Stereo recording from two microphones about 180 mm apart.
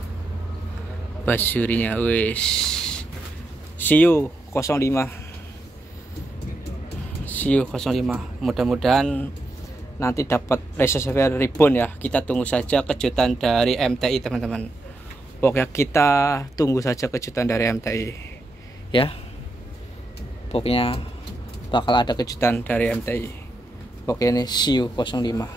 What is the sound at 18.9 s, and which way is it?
Speech, 25° left (ahead or behind).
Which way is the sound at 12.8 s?
5° left (ahead or behind).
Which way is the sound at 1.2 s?
10° left (ahead or behind).